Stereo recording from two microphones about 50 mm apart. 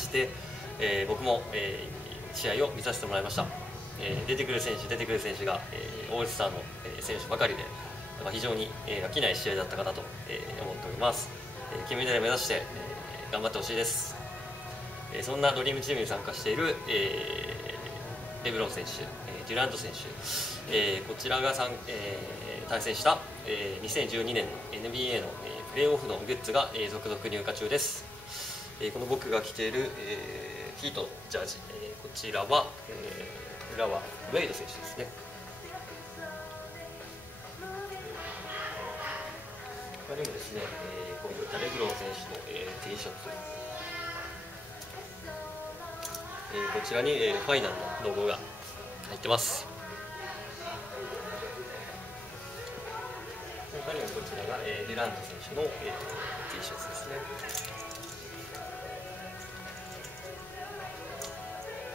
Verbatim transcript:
して、えー、僕も、えー、試合を見させてもらいました。えー、出てくる選手出てくる選手が、えー、オールスターの、えー、選手ばかりで、まあ、非常に、えー、飽きない試合だったかなと、えー、思っております。えー、金メダル目指して、えー、頑張ってほしいです。えー、そんなドリームチームに参加している、えー、レブロン選手、えー、デュラント選手、えー、こちらが、えー、対戦した、えー、にせんじゅうにねんの エヌビーエー の、えー、プレーオフのグッズが、えー、続々入荷中です。えー、この僕が着ている、えー、ヒートジャージ、えー、こちらは、えー裏はウェイド選手ですね。他にもですね、えー、こういったレブロン選手の、えー、T シャツ、えー、こちらに、えー、ファイナルのロゴが入ってます。他にもこちらが、えー、デュラント選手の、えー、T シャツですね。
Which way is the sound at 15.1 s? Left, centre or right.
Centre.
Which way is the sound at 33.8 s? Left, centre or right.
Centre.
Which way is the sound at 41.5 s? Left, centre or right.
Centre.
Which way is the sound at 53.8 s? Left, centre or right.
Centre.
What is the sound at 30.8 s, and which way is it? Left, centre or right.
Speech, centre.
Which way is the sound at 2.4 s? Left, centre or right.
Centre.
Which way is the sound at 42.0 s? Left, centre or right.
Centre.